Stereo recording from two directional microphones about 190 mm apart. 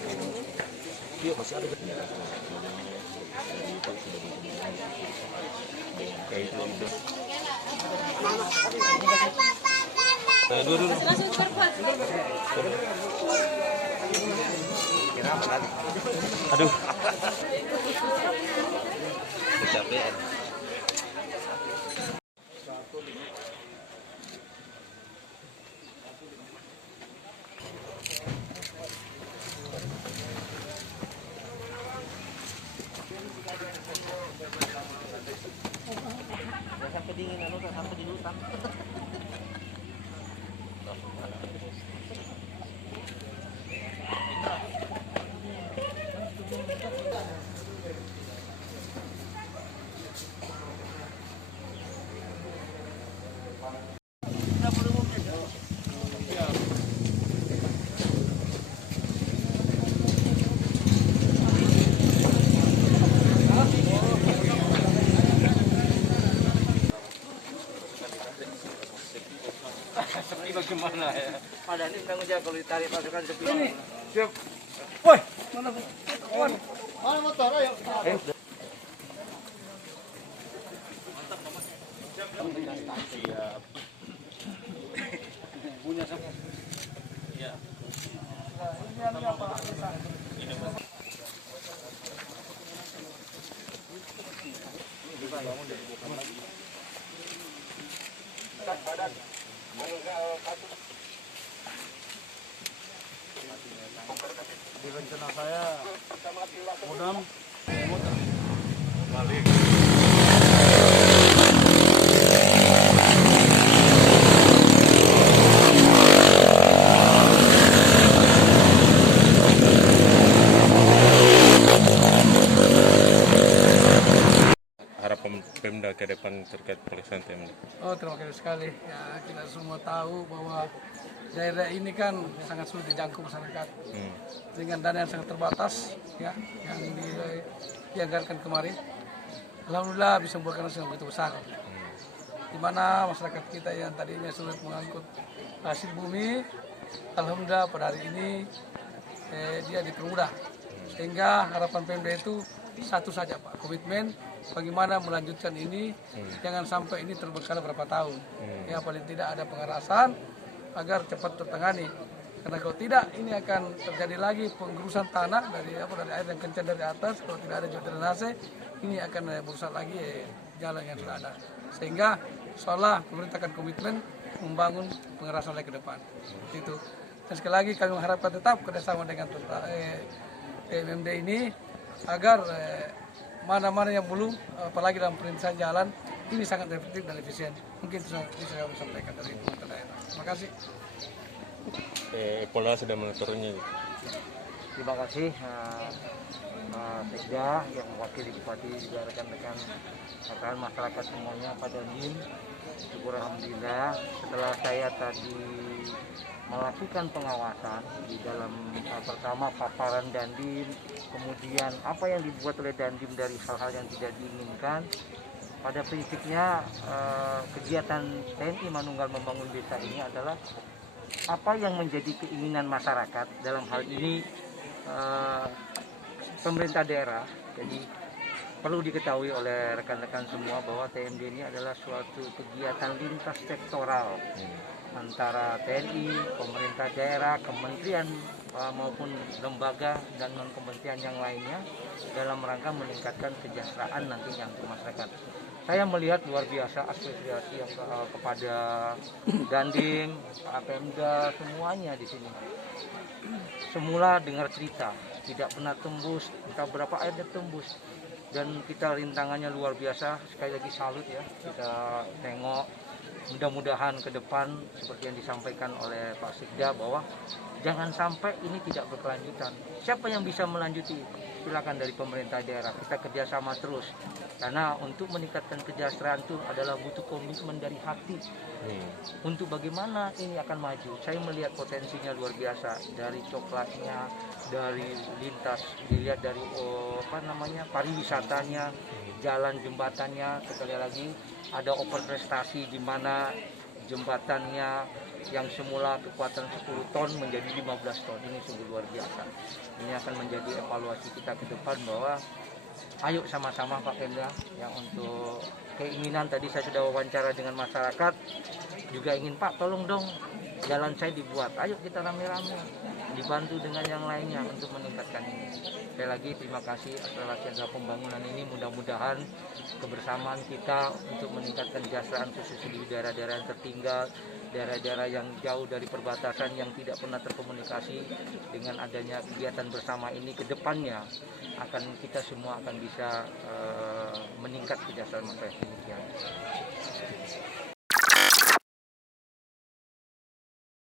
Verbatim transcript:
Iya masih ada. Kayak itu itu. Dulu dulu. Aduh. Kecapean. Sampai dingin anu sampai di hutan. Bagaimana ya? Padahal ini tanggung jawab kalau ditarik pasukan sepi. Ini. Siap. Woi, mana bu? Kawan. Mana motor ayo. Eh. Mantap, siap. Punya siapa? Iya. Ini apa? Ini. Ini bangun dari bukan lagi. Kat badan. Di rencana saya modam balik. Harapan Pemda ke depan terkait pelaksanaan Pemda. Oh, terima kasih sekali. Ya, kita semua tahu bahwa daerah ini kan sangat sulit dijangkau masyarakat hmm. dengan dana yang sangat terbatas, ya, yang di, dianggarkan kemarin. Alhamdulillah bisa membuahkan hasil yang begitu besar. Hmm. Di mana masyarakat kita yang tadinya sulit mengangkut hasil bumi, alhamdulillah pada hari ini eh, dia dipermudah. Sehingga harapan Pemda itu satu saja, Pak, komitmen bagaimana melanjutkan ini, hmm. jangan sampai ini terbengkalai berapa tahun. Hmm. Ya, paling tidak ada pengerasan agar cepat tertangani. Karena kalau tidak, ini akan terjadi lagi penggerusan tanah dari apa dari air yang kencang dari atas. Kalau tidak ada drainase, ini akan merusak lagi eh, jalan yang sudah ada. Sehingga seolah pemerintah akan komitmen membangun pengerasan lagi ke depan. Itu. Dan sekali lagi kami mengharapkan tetap kerjasama dengan eh, P M M D ini agar eh, mana-mana yang belum, apalagi dalam perintisan jalan, ini sangat efektif dan efisien. Mungkin itu bisa saya sampaikan dari pemerintah daerah. Terima kasih. Eh, Polda sudah meneturnya. Terima kasih uh, uh, Sekda yang mewakili Bupati juga rekan-rekan rekan masyarakat semuanya pada Nim. Syukur alhamdulillah setelah saya tadi melakukan pengawasan di dalam uh, pertama paparan Dandim, kemudian apa yang dibuat oleh Dandim dari hal-hal yang tidak diinginkan. Pada prinsipnya uh, kegiatan T N I Manunggal Membangun Desa ini adalah apa yang menjadi keinginan masyarakat, dalam hal ini uh, pemerintah daerah. Jadi perlu diketahui oleh rekan-rekan semua bahwa T M D ini adalah suatu kegiatan lintas sektoral antara T N I, pemerintah daerah, kementerian uh, maupun lembaga dan non-kementerian yang lainnya dalam rangka meningkatkan kesejahteraan nantinya untuk masyarakat. Saya melihat luar biasa apresiasi yang uh, kepada Dandim, Pemda, semuanya di sini. Semula dengar cerita, tidak pernah tembus, entah berapa airnya tembus. Dan kita rintangannya luar biasa, sekali lagi salut ya. Kita tengok, mudah-mudahan ke depan seperti yang disampaikan oleh Pak Sekda bahwa jangan sampai ini tidak berkelanjutan. Siapa yang bisa melanjuti? Silakan dari pemerintah daerah, kita kerjasama terus. Karena untuk meningkatkan kesejahteraan itu adalah butuh komitmen dari hati. Hmm. Untuk bagaimana ini akan maju. Saya melihat potensinya luar biasa dari coklatnya, dari lintas, dilihat dari oh, apa namanya pariwisatanya, jalan jembatannya. Sekali lagi ada open prestasi di mana jembatannya yang semula kekuatan sepuluh ton menjadi lima belas ton. Ini sungguh luar biasa. Ini akan menjadi evaluasi kita ke depan bahwa ayo sama-sama Pak Pemda yang untuk keinginan tadi saya sudah wawancara dengan masyarakat juga ingin Pak tolong dong jalan saya dibuat. Ayo kita rame-rame dibantu dengan yang lainnya untuk meningkatkan ini. Sekali lagi terima kasih atas pembangunan ini, mudah-mudahan kebersamaan kita untuk meningkatkan kesejahteraan khususnya di daerah-daerah yang tertinggal, daerah-daerah yang jauh dari perbatasan yang tidak pernah terkomunikasi, dengan adanya kegiatan bersama ini ke depannya akan kita semua akan bisa uh, meningkat kesejahteraan masyarakat. Demikian.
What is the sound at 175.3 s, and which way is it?
Speech, centre (ahead or behind).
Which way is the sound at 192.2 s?
50° right (ahead or behind).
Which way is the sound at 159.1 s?
Centre (ahead or behind).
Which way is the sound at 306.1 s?
5° right (ahead or behind).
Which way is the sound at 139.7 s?
Centre (ahead or behind).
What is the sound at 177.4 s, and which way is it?
Speech, centre (ahead or behind).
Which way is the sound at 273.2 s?
10° right (ahead or behind).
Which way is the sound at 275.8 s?
5° right (ahead or behind).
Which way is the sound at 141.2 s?
Centre (ahead or behind).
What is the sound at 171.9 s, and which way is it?
Speech, centre (ahead or behind).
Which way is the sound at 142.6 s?
5° left (ahead or behind).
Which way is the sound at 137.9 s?
Centre (ahead or behind).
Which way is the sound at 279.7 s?
5° right (ahead or behind).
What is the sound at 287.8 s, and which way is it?
Speech, 10° right (ahead or behind).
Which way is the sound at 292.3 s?
5° right (ahead or behind).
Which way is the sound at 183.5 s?
Centre (ahead or behind).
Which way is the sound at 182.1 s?
Centre (ahead or behind).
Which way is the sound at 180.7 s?
Centre (ahead or behind).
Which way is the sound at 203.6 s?
Centre (ahead or behind).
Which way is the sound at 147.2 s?
Centre (ahead or behind).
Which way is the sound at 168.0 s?
Centre (ahead or behind).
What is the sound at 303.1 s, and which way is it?
Speech, 5° right (ahead or behind).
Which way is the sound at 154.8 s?
Centre (ahead or behind).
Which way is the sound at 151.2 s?
Centre (ahead or behind).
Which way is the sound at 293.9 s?
5° right (ahead or behind).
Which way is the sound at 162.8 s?
Centre (ahead or behind).